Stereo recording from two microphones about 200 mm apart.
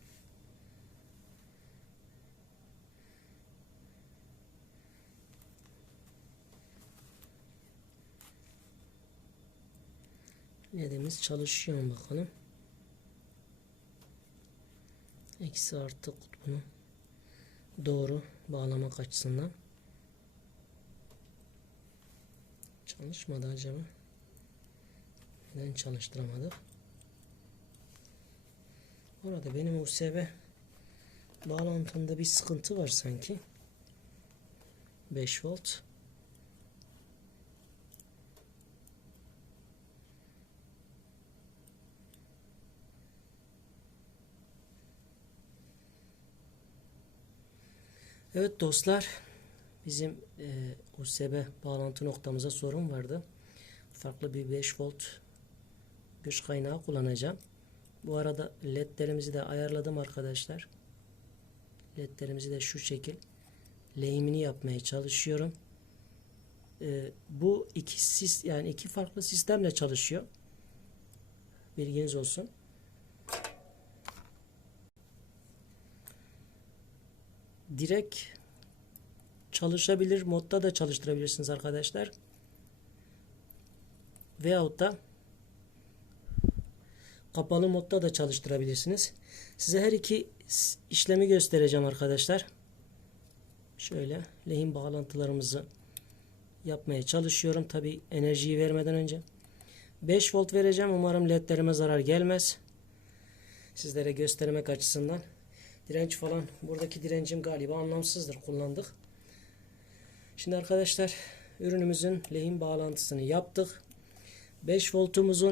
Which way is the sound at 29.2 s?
55° left (ahead or behind).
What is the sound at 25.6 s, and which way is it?
Speech, 55° left (ahead or behind).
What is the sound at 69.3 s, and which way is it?
A man's voice, 50° left (ahead or behind).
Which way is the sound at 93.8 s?
50° left (ahead or behind).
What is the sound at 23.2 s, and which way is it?
Speech, 55° left (ahead or behind).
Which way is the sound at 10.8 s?
55° left (ahead or behind).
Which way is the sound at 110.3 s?
40° left (ahead or behind).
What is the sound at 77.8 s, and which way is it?
A man's voice, 50° left (ahead or behind).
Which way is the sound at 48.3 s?
50° left (ahead or behind).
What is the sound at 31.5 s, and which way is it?
Speech, 60° left (ahead or behind).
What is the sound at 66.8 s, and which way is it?
Speech, 50° left (ahead or behind).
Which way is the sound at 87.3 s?
45° left (ahead or behind).